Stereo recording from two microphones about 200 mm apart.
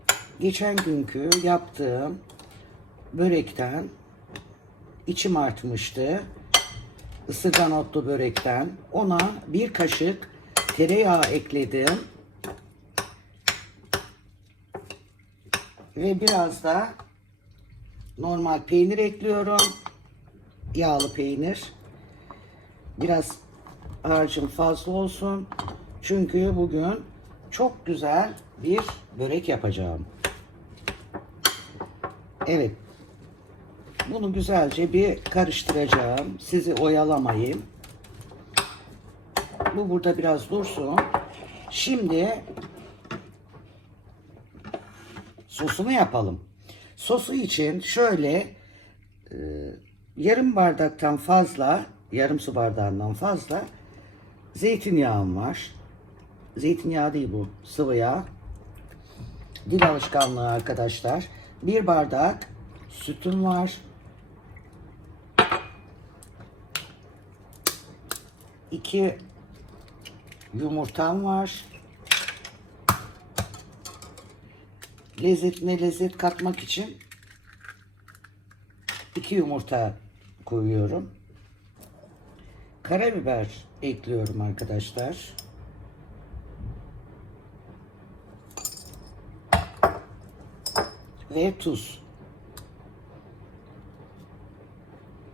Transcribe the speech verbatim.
geçen günkü yaptığım börekten içim artmıştı. Isırgan otlu börekten. Ona bir kaşık tereyağı ekledim. Ve biraz da normal peynir ekliyorum. Yağlı peynir. Biraz harcım fazla olsun. Çünkü bugün çok güzel bir börek yapacağım. Evet. Bunu güzelce bir karıştıracağım. Sizi oyalamayayım. Bu burada biraz dursun. Şimdi sosunu yapalım. Sosu için şöyle e, yarım bardaktan fazla, yarım su bardağından fazla zeytinyağım var. Zeytinyağı değil bu, sıvı yağ. Dil alışkanlığı arkadaşlar. Bir bardak sütüm var. İki yumurtam var. Lezzetine lezzet katmak için iki yumurta koyuyorum. Karabiber ekliyorum arkadaşlar. Ve tuz.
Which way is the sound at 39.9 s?
30° right (ahead or behind).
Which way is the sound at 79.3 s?
30° right (ahead or behind).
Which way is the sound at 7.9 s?
30° right (ahead or behind).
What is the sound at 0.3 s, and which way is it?
Cutlery, 30° right (ahead or behind).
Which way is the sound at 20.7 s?
30° right (ahead or behind).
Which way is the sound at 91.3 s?
30° right (ahead or behind).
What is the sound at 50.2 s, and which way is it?
Speech, 35° right (ahead or behind).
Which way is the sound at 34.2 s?
35° right (ahead or behind).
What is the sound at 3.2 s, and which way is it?
Cutlery, 30° right (ahead or behind).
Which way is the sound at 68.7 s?
30° right (ahead or behind).